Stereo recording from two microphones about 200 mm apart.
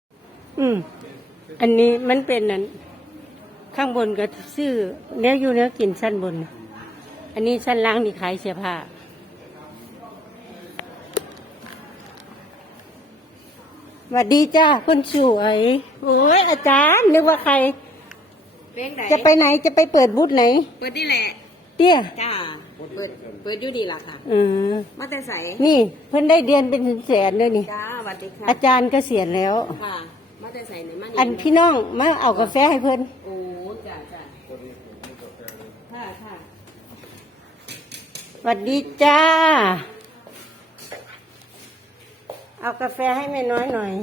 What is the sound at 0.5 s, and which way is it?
Speech, 15° right (ahead or behind).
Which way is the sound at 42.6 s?
10° right (ahead or behind).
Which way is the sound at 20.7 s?
55° left (ahead or behind).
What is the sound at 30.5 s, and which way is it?
A woman's voice, 55° left (ahead or behind).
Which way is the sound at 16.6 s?
10° left (ahead or behind).